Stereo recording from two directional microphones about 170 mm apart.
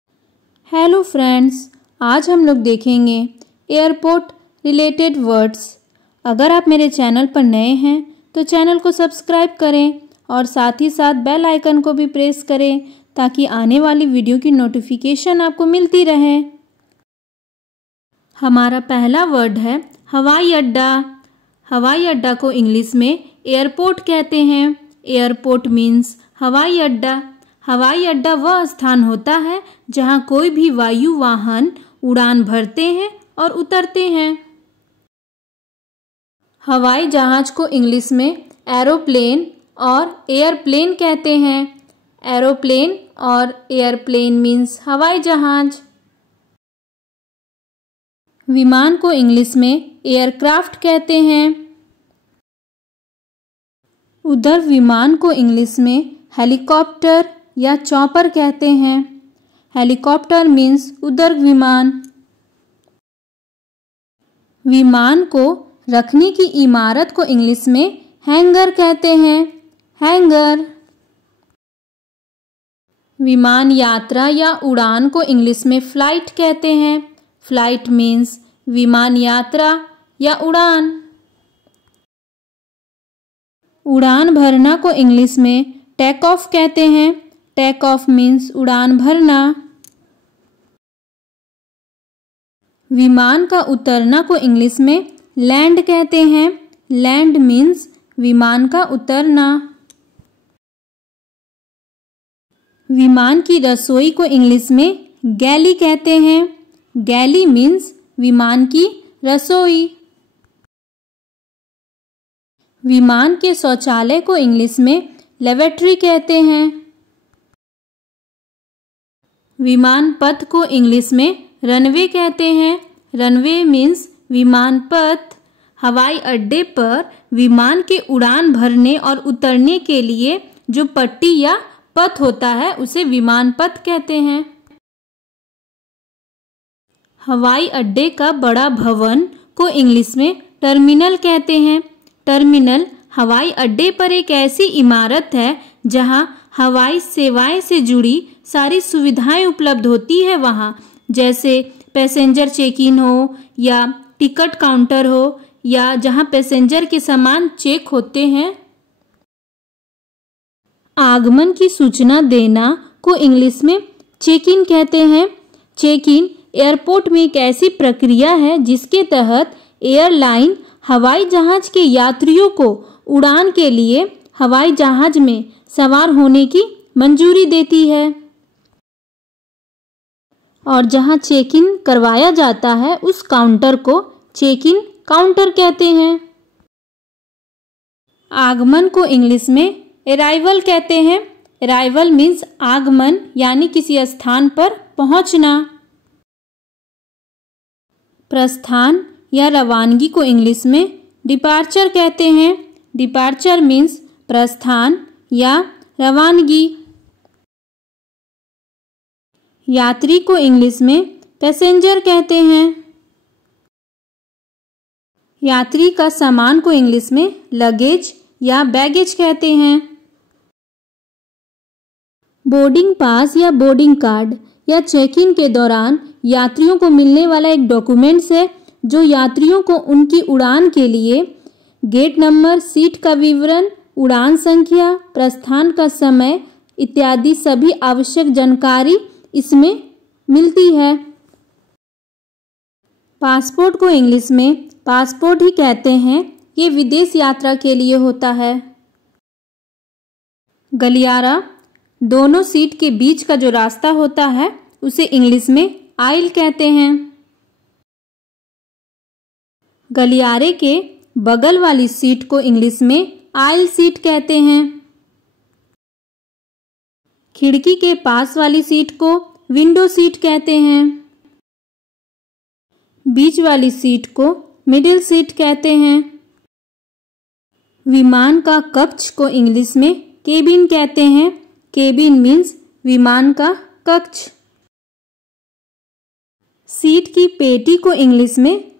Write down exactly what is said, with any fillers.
Hello friends, आज हम लोग देखेंगे एयरपोर्ट रिलेटेड वर्ड्स। अगर आप मेरे चैनल पर नए हैं तो चैनल को सब्सक्राइब करें और साथ ही साथ बेल आइकन को भी प्रेस करें ताकि आने वाली वीडियो की नोटिफिकेशन आपको मिलती रहे। हमारा पहला वर्ड है हवाई अड्डा। हवाई अड्डा को इंग्लिश में एयरपोर्ट कहते हैं। एयरपोर्ट मीन्स हवाई अड्डा। हवाई अड्डा वह स्थान होता है जहां कोई भी वायु वाहन उड़ान भरते हैं और उतरते हैं। हवाई जहाज को इंग्लिश में एरोप्लेन और एयरप्लेन कहते हैं। एरोप्लेन और एयरप्लेन मीन्स हवाई जहाज। विमान को इंग्लिश में एयरक्राफ्ट कहते हैं। उधर विमान को इंग्लिश में हेलीकॉप्टर या चॉपर कहते हैं। हेलीकॉप्टर मीन्स उड़ान विमान। विमान को रखने की इमारत को इंग्लिश में हैंगर कहते हैं। हैंगर। विमान यात्रा या उड़ान को इंग्लिश में फ्लाइट कहते हैं। फ्लाइट मीन्स विमान यात्रा या उड़ान। उड़ान भरना को इंग्लिश में टेक ऑफ कहते हैं। टेक ऑफ मीन्स उड़ान भरना। विमान का उतरना को इंग्लिश में लैंड कहते हैं। लैंड मीन्स विमान का उतरना। विमान की रसोई को इंग्लिश में गैली कहते हैं। गैली मीन्स विमान की रसोई। विमान के शौचालय को इंग्लिश में लेबोरेटरी कहते हैं। विमान पथ को इंग्लिश में रनवे कहते हैं। रनवे मीन्स विमान पथ। हवाई अड्डे पर विमान के उड़ान भरने और उतरने के लिए जो पट्टी या पथ होता है उसे विमान पथ कहते हैं। हवाई अड्डे का बड़ा भवन को इंग्लिश में टर्मिनल कहते हैं। टर्मिनल हवाई अड्डे पर एक ऐसी इमारत है जहां हवाई सेवाएं से जुड़ी सारी सुविधाएं उपलब्ध होती है वहां, जैसे पैसेंजर चेक इन हो या टिकट काउंटर हो या जहां पैसेंजर के सामान चेक होते हैं। आगमन की सूचना देना को इंग्लिश में चेक इन कहते हैं। चेक इन एयरपोर्ट में एक ऐसी प्रक्रिया है जिसके तहत एयरलाइन हवाई जहाज के यात्रियों को उड़ान के लिए हवाई जहाज में सवार होने की मंजूरी देती है और जहां चेक इन करवाया जाता है उस काउंटर को चेक इन काउंटर कहते हैं। आगमन को इंग्लिश में अराइवल कहते हैं। अराइवल मीन्स आगमन यानी किसी स्थान पर पहुंचना। प्रस्थान या रवानगी को इंग्लिश में डिपार्चर कहते हैं। डिपार्चर मीन्स प्रस्थान या रवानगी। यात्री को इंग्लिश में पैसेंजर कहते हैं। यात्री का सामान को इंग्लिश में लगेज या बैगेज कहते हैं। बोर्डिंग पास या बोर्डिंग कार्ड या चेक इन के दौरान यात्रियों को मिलने वाला एक डॉक्यूमेंट्स है जो यात्रियों को उनकी उड़ान के लिए गेट नंबर, सीट का विवरण, उड़ान संख्या, प्रस्थान का समय इत्यादि सभी आवश्यक जानकारी इसमें मिलती है। पासपोर्ट को इंग्लिश में पासपोर्ट ही कहते हैं। ये विदेश यात्रा के लिए होता है। गलियारा दोनों सीट के बीच का जो रास्ता होता है उसे इंग्लिश में आइल कहते हैं। गलियारे के बगल वाली सीट को इंग्लिश में आइल सीट कहते हैं। खिड़की के पास वाली सीट को विंडो सीट कहते हैं। बीच वाली सीट को मिडिल सीट कहते हैं। विमान का कक्ष को इंग्लिश में केबिन कहते हैं। केबिन मीन्स विमान का कक्ष। सीट की पेटी को इंग्लिश में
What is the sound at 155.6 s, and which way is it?
A woman's voice, 45° left (ahead or behind).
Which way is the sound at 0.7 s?
30° left (ahead or behind).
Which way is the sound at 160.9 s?
35° left (ahead or behind).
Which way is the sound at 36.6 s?
35° left (ahead or behind).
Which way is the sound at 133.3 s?
30° left (ahead or behind).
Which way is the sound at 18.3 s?
30° left (ahead or behind).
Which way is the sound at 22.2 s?
35° left (ahead or behind).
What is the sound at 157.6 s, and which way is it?
A woman's voice, 30° left (ahead or behind).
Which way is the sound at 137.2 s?
35° left (ahead or behind).